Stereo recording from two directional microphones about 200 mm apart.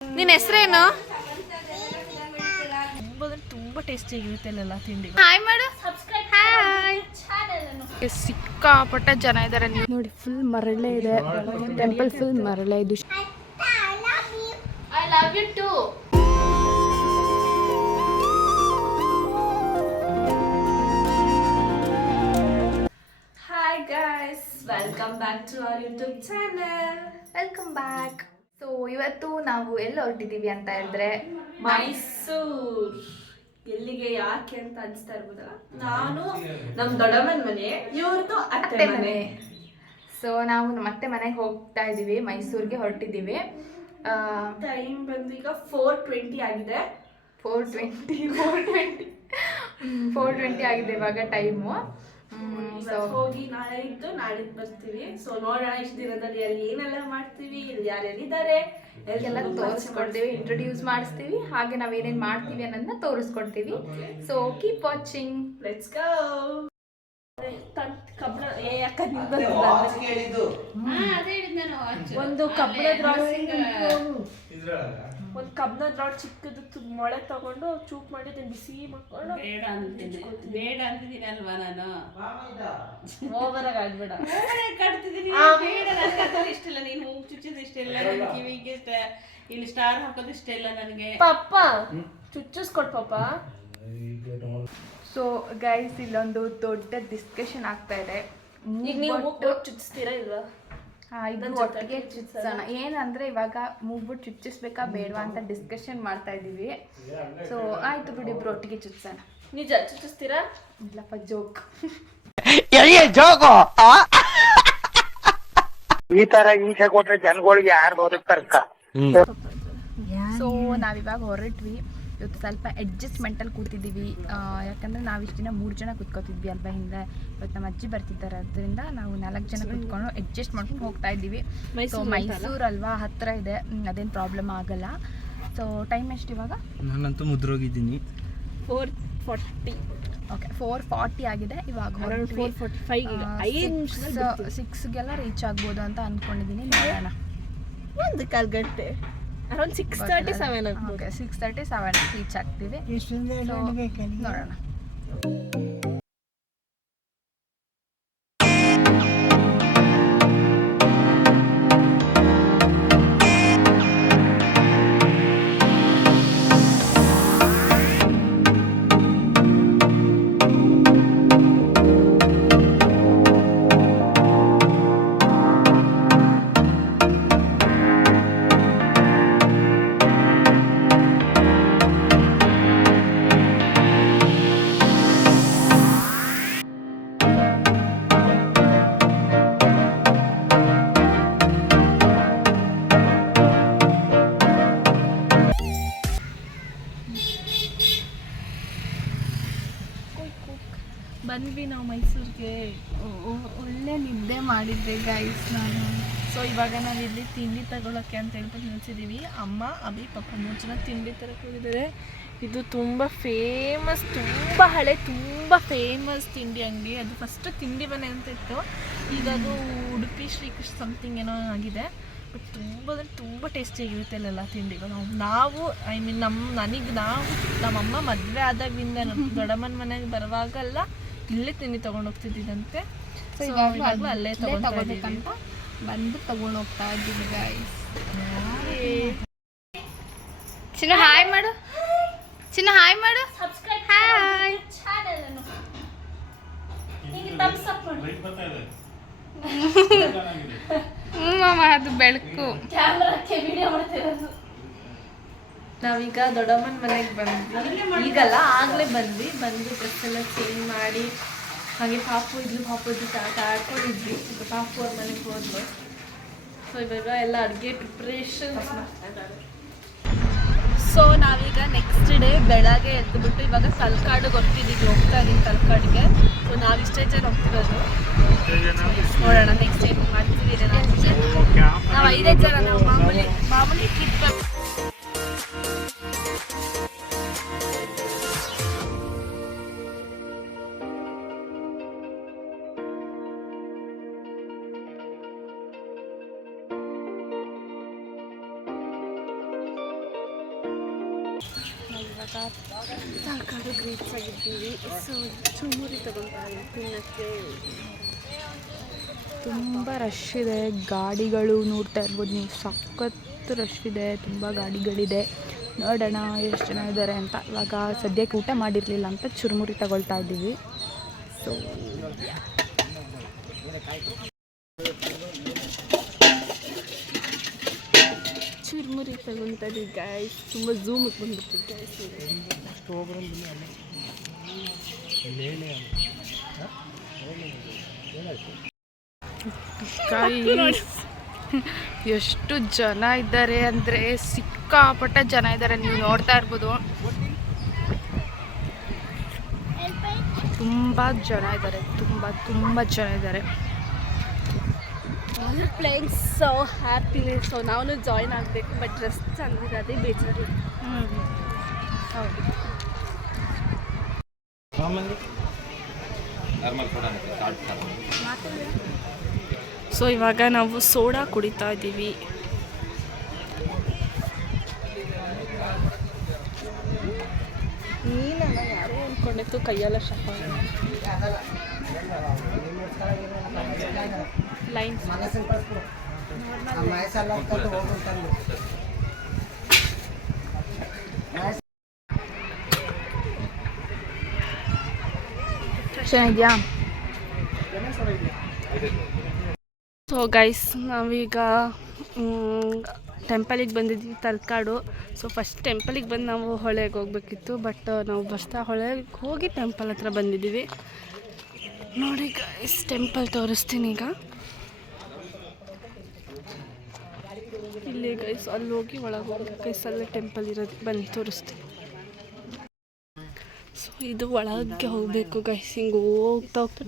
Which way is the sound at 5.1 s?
Centre (ahead or behind).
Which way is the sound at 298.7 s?
Centre (ahead or behind).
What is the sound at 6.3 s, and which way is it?
Child singing, centre (ahead or behind).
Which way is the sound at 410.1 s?
5° left (ahead or behind).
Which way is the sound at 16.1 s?
Centre (ahead or behind).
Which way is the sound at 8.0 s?
Centre (ahead or behind).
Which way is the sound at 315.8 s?
5° right (ahead or behind).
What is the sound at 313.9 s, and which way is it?
Speech, centre (ahead or behind).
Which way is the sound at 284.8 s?
Centre (ahead or behind).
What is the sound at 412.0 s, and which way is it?
Speech, 10° right (ahead or behind).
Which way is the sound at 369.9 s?
Centre (ahead or behind).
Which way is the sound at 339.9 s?
45° right (ahead or behind).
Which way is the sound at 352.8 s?
Centre (ahead or behind).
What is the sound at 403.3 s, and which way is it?
Speech, 10° right (ahead or behind).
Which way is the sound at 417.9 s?
10° left (ahead or behind).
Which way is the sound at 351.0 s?
Centre (ahead or behind).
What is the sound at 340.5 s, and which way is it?
Speech, 30° right (ahead or behind).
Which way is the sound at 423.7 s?
30° right (ahead or behind).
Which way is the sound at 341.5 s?
Centre (ahead or behind).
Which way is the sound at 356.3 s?
10° left (ahead or behind).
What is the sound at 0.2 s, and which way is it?
Speech, centre (ahead or behind).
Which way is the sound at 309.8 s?
Centre (ahead or behind).